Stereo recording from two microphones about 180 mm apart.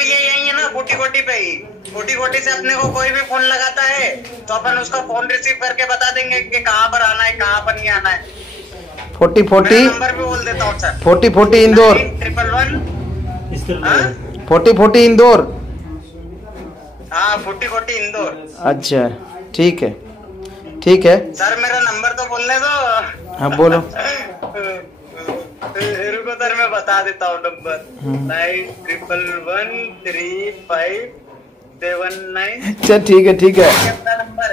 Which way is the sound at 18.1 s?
10° left (ahead or behind).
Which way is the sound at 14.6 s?
Centre (ahead or behind).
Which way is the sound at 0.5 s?
10° left (ahead or behind).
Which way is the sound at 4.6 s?
15° left (ahead or behind).